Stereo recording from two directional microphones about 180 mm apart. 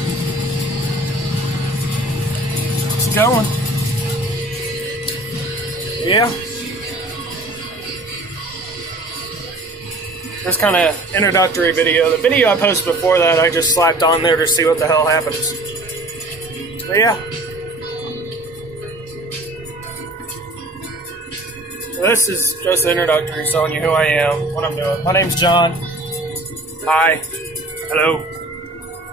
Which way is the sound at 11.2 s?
20° left (ahead or behind).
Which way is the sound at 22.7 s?
15° left (ahead or behind).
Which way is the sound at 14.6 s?
20° left (ahead or behind).